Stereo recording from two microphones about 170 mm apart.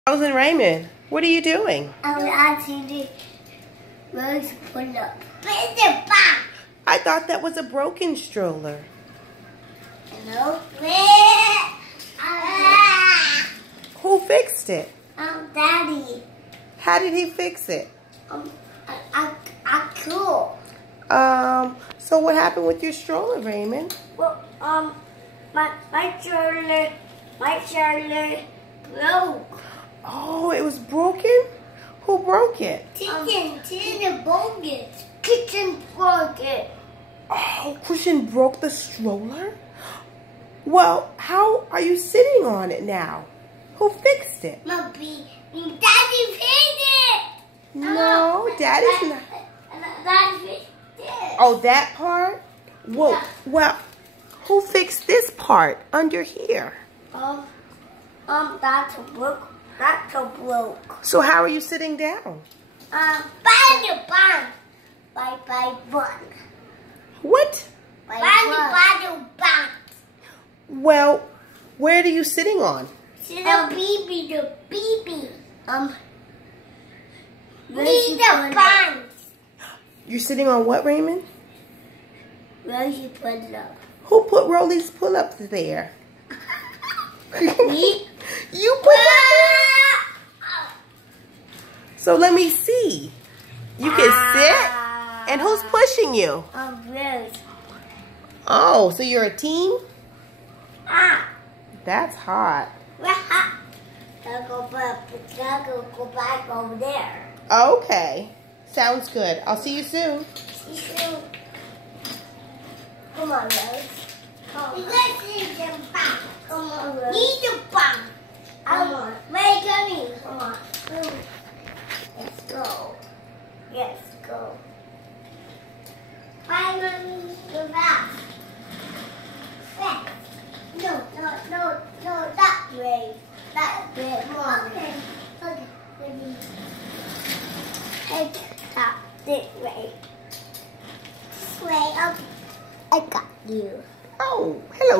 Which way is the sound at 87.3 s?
10° right (ahead or behind).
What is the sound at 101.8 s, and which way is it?
A woman's voice, 10° right (ahead or behind).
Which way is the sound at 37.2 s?
10° right (ahead or behind).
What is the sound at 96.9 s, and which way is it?
A woman's voice, 15° left (ahead or behind).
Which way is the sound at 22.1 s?
15° right (ahead or behind).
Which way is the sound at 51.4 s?
15° right (ahead or behind).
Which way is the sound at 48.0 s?
15° right (ahead or behind).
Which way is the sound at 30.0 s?
10° right (ahead or behind).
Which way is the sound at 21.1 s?
10° right (ahead or behind).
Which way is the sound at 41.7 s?
10° right (ahead or behind).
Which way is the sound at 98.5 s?
25° right (ahead or behind).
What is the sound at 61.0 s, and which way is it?
A woman's voice, 15° right (ahead or behind).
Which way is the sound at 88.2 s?
10° right (ahead or behind).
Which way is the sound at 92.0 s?
10° right (ahead or behind).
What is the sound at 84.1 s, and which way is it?
A woman's voice, 15° right (ahead or behind).